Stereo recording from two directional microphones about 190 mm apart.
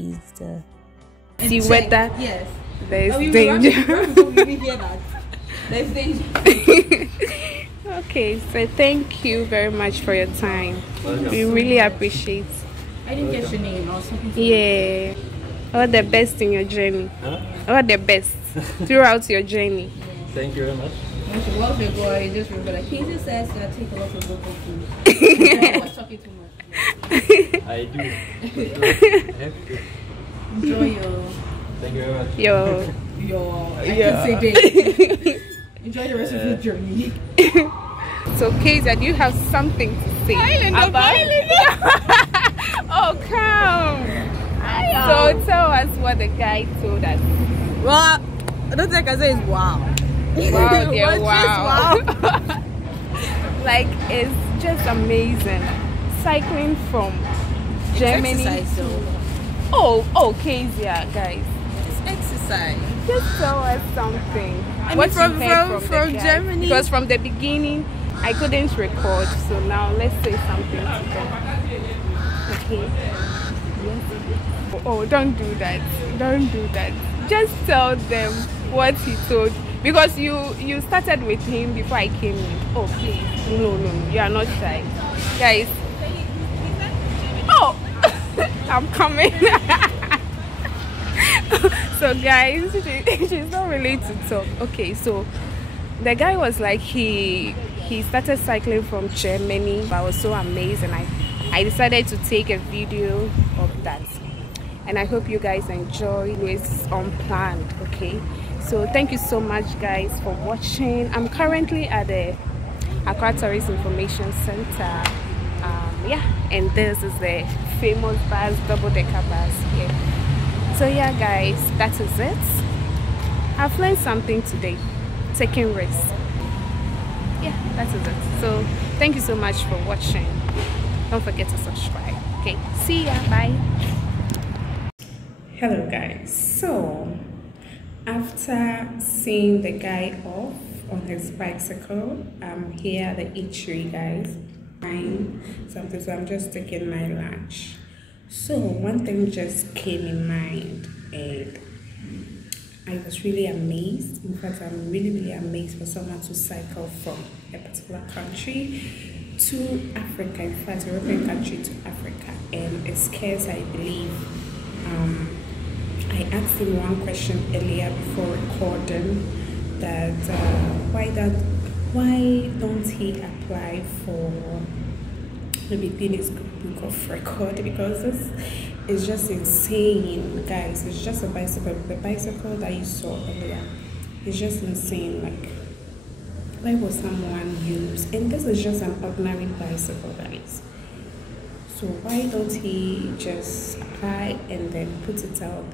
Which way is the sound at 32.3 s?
15° right (ahead or behind).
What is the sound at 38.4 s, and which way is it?
Speech, centre (ahead or behind).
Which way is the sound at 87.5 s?
5° right (ahead or behind).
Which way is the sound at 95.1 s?
5° right (ahead or behind).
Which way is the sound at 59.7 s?
Centre (ahead or behind).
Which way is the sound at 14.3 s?
20° right (ahead or behind).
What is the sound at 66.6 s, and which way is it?
Speech, 5° left (ahead or behind).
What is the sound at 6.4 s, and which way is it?
Speech, 25° right (ahead or behind).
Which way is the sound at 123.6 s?
Centre (ahead or behind).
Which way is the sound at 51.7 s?
15° right (ahead or behind).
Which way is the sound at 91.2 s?
5° right (ahead or behind).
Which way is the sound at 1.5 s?
30° right (ahead or behind).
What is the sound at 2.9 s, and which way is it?
A woman's voice, 15° right (ahead or behind).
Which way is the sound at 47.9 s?
20° right (ahead or behind).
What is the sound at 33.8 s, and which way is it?
Speech, 25° right (ahead or behind).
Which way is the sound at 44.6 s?
5° left (ahead or behind).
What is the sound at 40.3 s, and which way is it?
Speech, 55° right (ahead or behind).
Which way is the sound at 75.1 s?
5° right (ahead or behind).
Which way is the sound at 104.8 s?
Centre (ahead or behind).